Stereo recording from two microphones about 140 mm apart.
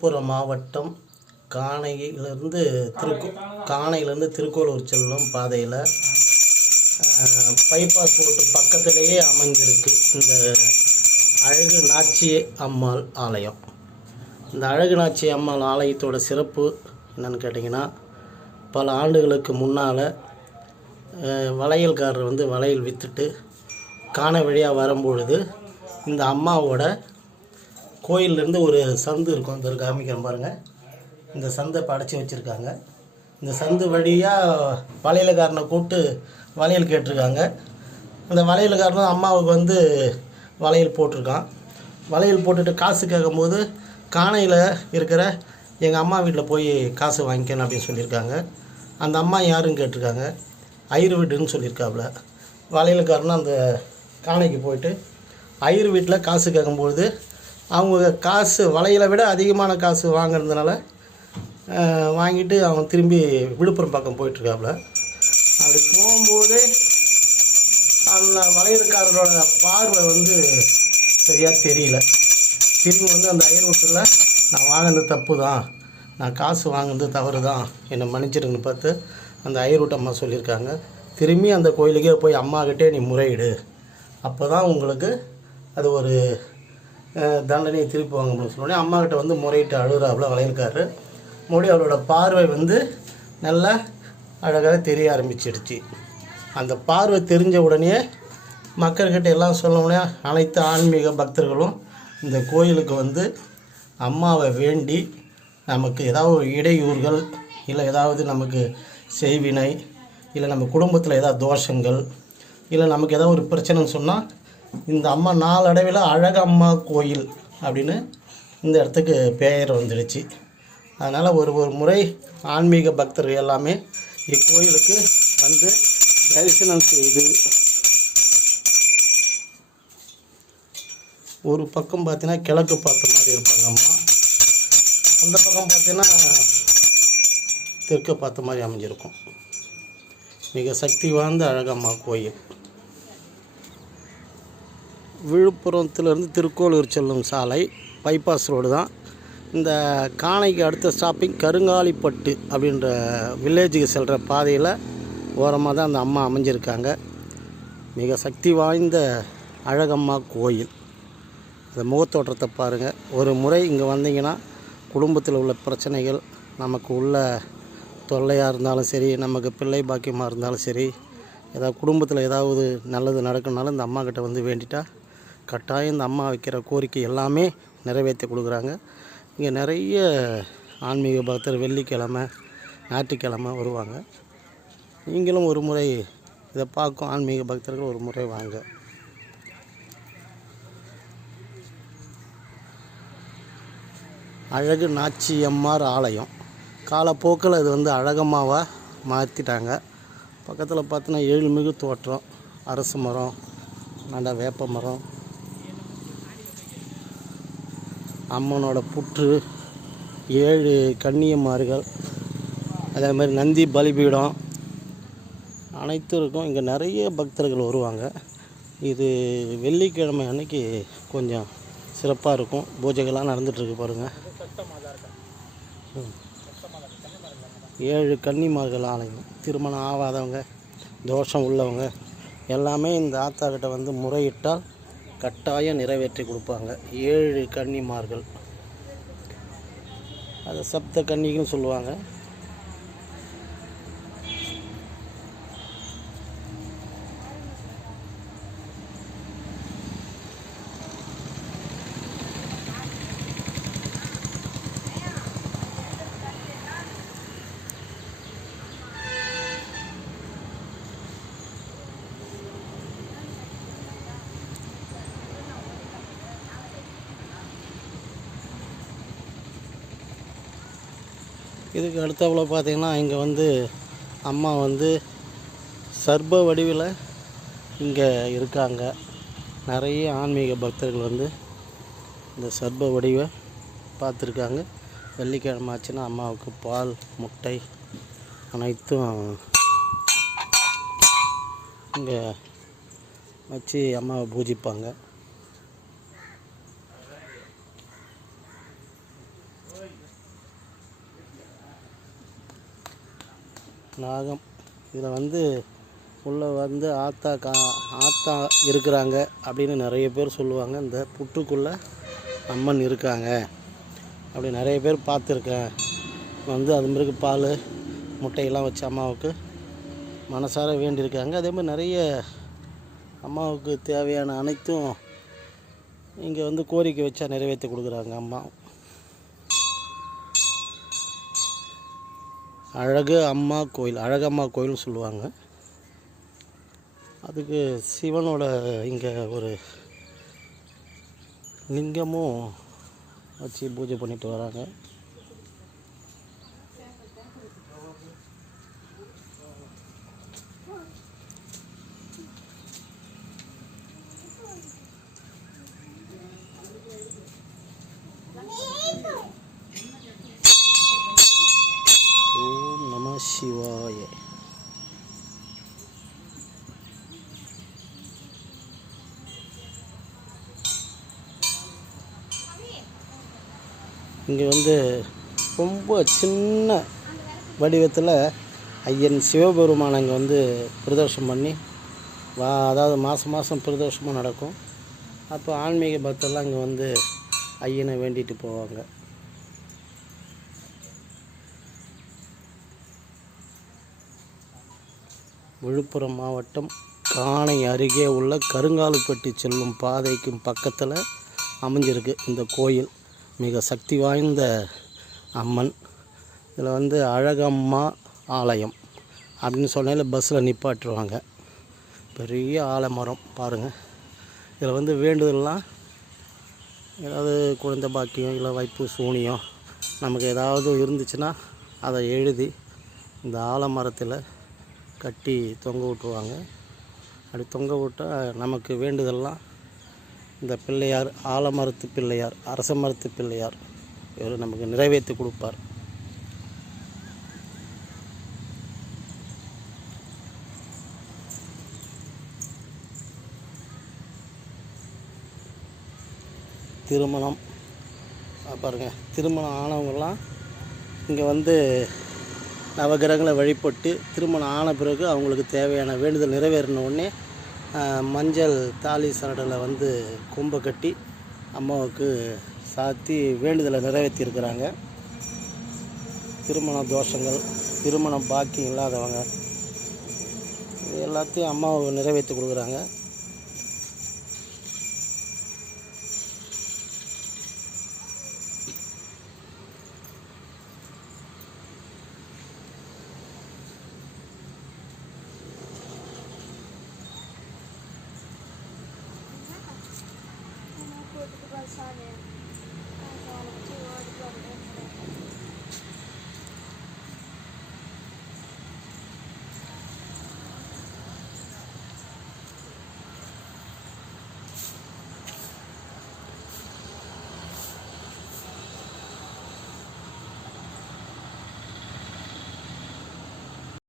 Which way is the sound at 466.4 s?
5° left (ahead or behind).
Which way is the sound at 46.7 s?
Centre (ahead or behind).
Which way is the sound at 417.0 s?
25° right (ahead or behind).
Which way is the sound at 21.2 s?
10° left (ahead or behind).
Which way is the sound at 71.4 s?
20° right (ahead or behind).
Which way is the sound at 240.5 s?
15° left (ahead or behind).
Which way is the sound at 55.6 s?
5° right (ahead or behind).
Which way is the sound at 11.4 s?
5° left (ahead or behind).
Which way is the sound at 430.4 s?
15° left (ahead or behind).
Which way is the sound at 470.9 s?
15° left (ahead or behind).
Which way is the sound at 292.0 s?
5° left (ahead or behind).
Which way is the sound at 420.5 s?
20° right (ahead or behind).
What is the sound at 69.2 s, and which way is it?
Speech, 15° right (ahead or behind).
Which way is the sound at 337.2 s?
5° right (ahead or behind).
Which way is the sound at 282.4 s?
5° left (ahead or behind).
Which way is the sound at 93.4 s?
10° right (ahead or behind).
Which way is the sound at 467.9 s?
10° left (ahead or behind).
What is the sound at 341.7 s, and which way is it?
Speech, 5° right (ahead or behind).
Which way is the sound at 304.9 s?
15° right (ahead or behind).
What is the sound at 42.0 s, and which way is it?
A man's voice, 15° right (ahead or behind).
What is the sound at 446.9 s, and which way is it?
Speech, 15° left (ahead or behind).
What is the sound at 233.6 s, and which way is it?
Speech, 20° left (ahead or behind).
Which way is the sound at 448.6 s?
5° left (ahead or behind).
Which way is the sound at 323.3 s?
20° left (ahead or behind).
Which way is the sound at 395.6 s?
15° right (ahead or behind).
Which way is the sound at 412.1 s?
10° right (ahead or behind).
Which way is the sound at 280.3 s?
Centre (ahead or behind).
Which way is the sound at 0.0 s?
5° right (ahead or behind).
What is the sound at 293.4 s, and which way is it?
Speech, 15° left (ahead or behind).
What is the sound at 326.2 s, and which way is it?
Speech, 20° left (ahead or behind).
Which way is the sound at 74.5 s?
15° right (ahead or behind).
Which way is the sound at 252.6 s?
10° right (ahead or behind).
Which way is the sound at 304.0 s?
5° left (ahead or behind).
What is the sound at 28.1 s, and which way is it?
A man's voice, centre (ahead or behind).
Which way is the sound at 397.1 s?
10° right (ahead or behind).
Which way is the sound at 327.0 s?
10° left (ahead or behind).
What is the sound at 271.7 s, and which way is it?
Speech, centre (ahead or behind).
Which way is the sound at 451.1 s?
10° left (ahead or behind).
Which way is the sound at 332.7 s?
Centre (ahead or behind).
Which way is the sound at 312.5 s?
10° right (ahead or behind).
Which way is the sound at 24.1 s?
10° left (ahead or behind).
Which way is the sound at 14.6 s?
10° left (ahead or behind).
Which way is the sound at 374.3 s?
10° left (ahead or behind).